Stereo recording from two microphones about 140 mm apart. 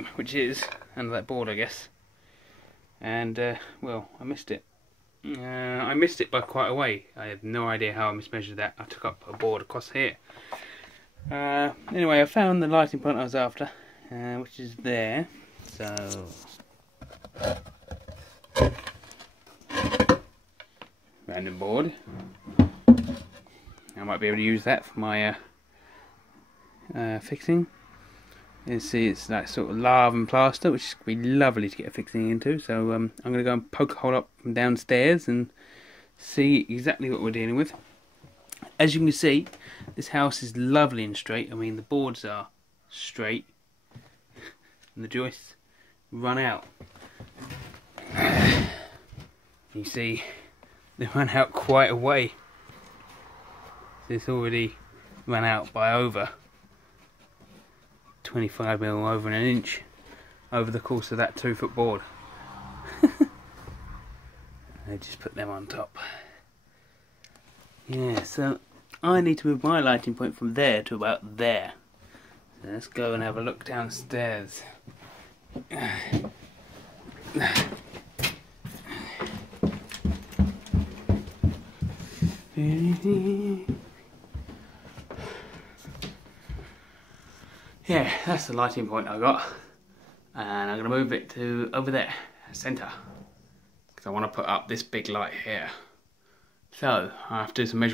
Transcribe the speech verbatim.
which is under that board, I guess. And uh, well, I missed it. Uh, I missed it by quite a way. I have no idea how I mismeasured that. I took up a board across here. Uh, anyway, I found the lighting point I was after, uh, which is there. So random board. I might be able to use that for my uh, uh, fixing. You see, it's that sort of lava and plaster, which would be lovely to get a fixing into. So um, I'm going to go and poke a hole up from downstairs and see exactly what we're dealing with. As you can see, this house is lovely and straight. I mean, the boards are straight and the joists run out. You see, they run out quite a way. It's already run out by over twenty-five mil, over an inch, over the course of that two foot board. I just put them on top. Yeah, so I need to move my lighting point from there to about there. So let's go and have a look downstairs. Yeah, that's the lighting point I got, and I'm going to move it to over there, centre, because I want to put up this big light here. So I have to do some measurements.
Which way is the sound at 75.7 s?
5° left (ahead or behind).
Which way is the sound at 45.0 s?
10° right (ahead or behind).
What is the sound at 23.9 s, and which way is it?
Speech, 15° right (ahead or behind).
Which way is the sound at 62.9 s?
15° right (ahead or behind).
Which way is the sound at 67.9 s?
15° right (ahead or behind).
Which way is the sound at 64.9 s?
20° right (ahead or behind).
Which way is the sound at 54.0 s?
10° right (ahead or behind).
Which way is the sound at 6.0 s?
5° left (ahead or behind).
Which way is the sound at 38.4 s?
Centre (ahead or behind).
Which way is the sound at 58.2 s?
10° right (ahead or behind).